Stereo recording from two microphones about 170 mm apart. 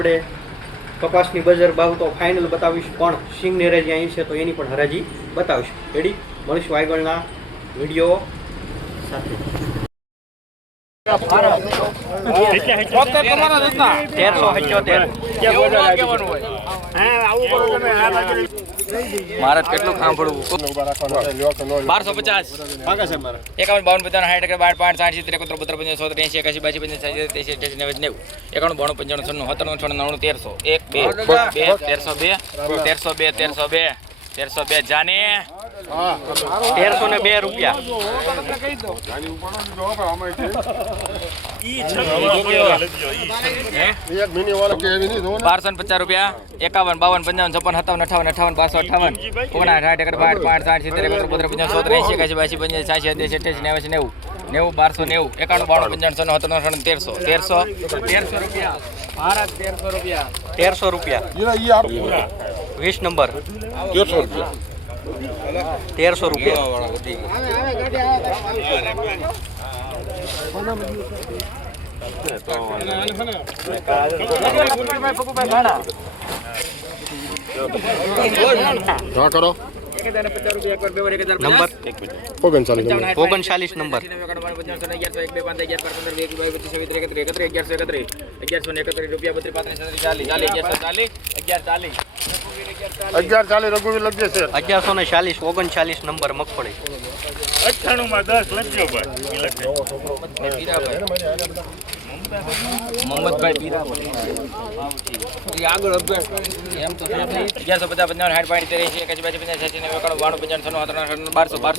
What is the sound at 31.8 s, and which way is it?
Speech, 30° left (ahead or behind).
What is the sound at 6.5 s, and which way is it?
A man's voice, centre (ahead or behind).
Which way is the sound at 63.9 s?
40° left (ahead or behind).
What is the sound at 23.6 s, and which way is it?
Speech, 50° left (ahead or behind).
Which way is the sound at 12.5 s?
50° left (ahead or behind).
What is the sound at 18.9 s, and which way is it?
Speech, 60° left (ahead or behind).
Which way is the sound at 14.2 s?
10° left (ahead or behind).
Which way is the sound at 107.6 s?
40° left (ahead or behind).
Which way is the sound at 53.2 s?
70° left (ahead or behind).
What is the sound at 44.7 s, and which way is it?
Speech, 5° left (ahead or behind).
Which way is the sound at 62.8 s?
Centre (ahead or behind).